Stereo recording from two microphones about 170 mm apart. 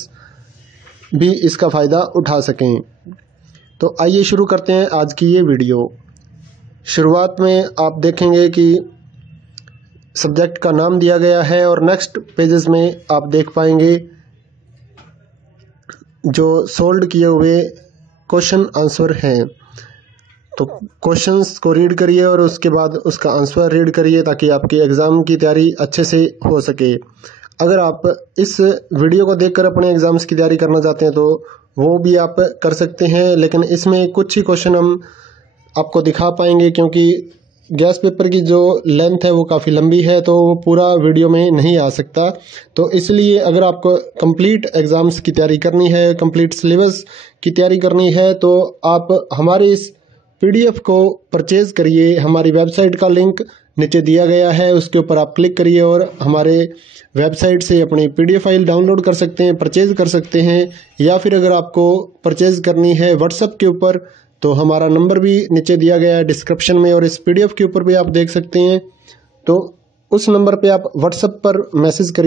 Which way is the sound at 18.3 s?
45° right (ahead or behind).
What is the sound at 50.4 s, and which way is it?
Speech, 50° right (ahead or behind).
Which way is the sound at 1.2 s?
35° right (ahead or behind).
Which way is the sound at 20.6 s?
60° right (ahead or behind).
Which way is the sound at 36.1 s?
40° right (ahead or behind).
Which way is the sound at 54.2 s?
45° right (ahead or behind).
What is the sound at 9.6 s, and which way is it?
Speech, 45° right (ahead or behind).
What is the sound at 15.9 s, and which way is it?
Speech, 55° right (ahead or behind).